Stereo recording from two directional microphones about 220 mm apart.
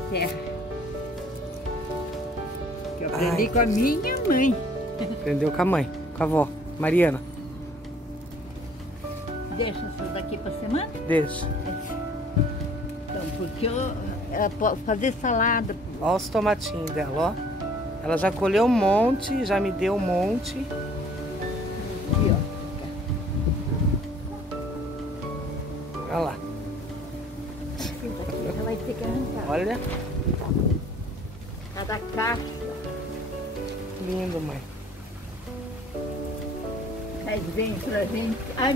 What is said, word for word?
Terra. Que eu aprendi Ai, com a minha mãe. Aprendeu com a mãe, com a avó, Mariana. Deixa essas daqui pra semana? Deixa. Então, porque eu, eu fazer salada. Olha os tomatinhos dela, ó. Ela já colheu um monte, já me deu um monte. Aqui, ó. Olha lá. Ela vai ter que arrancar. Olha. Cada caixa. Lindo, mãe. Faz bem pra gente. Ai,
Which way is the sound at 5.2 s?
Centre (ahead or behind).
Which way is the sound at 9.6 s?
25° left (ahead or behind).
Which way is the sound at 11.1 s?
5° left (ahead or behind).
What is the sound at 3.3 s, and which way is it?
Speech, 40° left (ahead or behind).